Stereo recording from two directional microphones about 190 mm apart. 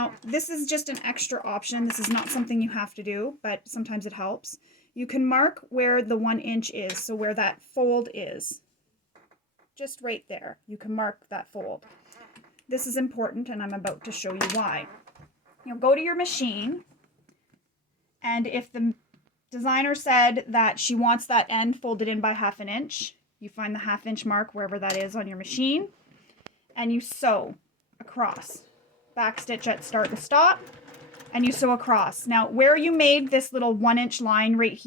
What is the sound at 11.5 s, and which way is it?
Speech, 45° left (ahead or behind).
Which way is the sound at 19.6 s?
40° left (ahead or behind).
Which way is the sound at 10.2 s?
30° left (ahead or behind).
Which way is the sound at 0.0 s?
60° left (ahead or behind).